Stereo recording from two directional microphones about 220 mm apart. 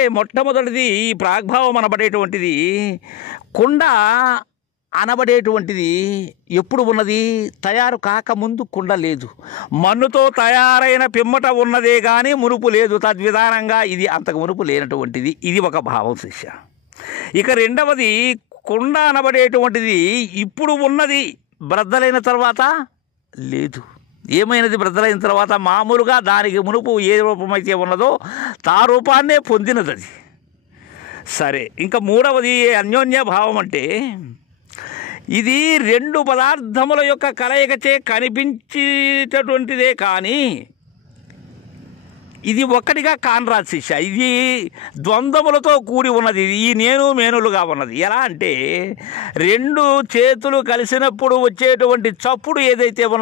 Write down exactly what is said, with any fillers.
మొట్టమొదటిది ఈ ప్రాగ్భావం అనబడేటువంటిది, కుండ అనబడేటువంటిది ఎప్పుడు ఉన్నది? తయారు కాకముందు కుండ లేదు, మన్నుతో తయారైన పిమ్మట ఉన్నదే కానీ మునుపు లేదు. తద్విధానంగా ఇది అంతకు మునుపు లేనటువంటిది. ఇది ఒక భావం శిష్య. ఇక రెండవది, కుండ అనబడేటువంటిది ఇప్పుడు ఉన్నది, బ్రద్దలైన తర్వాత లేదు. ఏమైనది బ్రద్దలైన తర్వాత? మామూలుగా దానికి మునుపు ఏ రూపమైతే ఉన్నదో తా రూపాన్నే పొందినది అది. సరే, ఇంకా మూడవది అన్యోన్య భావం అంటే ఇది రెండు పదార్థముల యొక్క కలయికచే కనిపించేటటువంటిదే కానీ ఇది ఒక్కటిగా కానరాదు శిష్య. ఇది ద్వంద్వములతో కూడి ఉన్నది. ఈ నేను మేనులుగా ఉన్నది. ఎలా అంటే రెండు చేతులు కలిసినప్పుడు వచ్చేటువంటి చప్పుడు ఏదైతే ఉన్నదో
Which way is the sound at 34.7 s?
40° left (ahead or behind).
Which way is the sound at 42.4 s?
35° left (ahead or behind).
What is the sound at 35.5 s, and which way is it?
Speech, 40° left (ahead or behind).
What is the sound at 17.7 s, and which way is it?
A man's voice, 40° left (ahead or behind).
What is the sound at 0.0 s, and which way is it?
A man's voice, 40° left (ahead or behind).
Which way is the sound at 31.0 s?
40° left (ahead or behind).